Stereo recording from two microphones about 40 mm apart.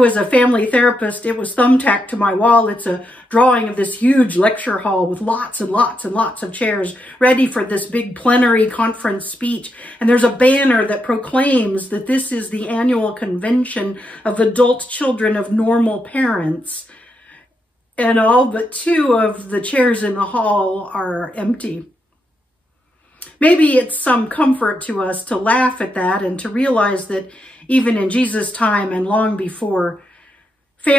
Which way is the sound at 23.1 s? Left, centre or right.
Left.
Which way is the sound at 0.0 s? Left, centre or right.
Left.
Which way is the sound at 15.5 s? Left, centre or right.
Left.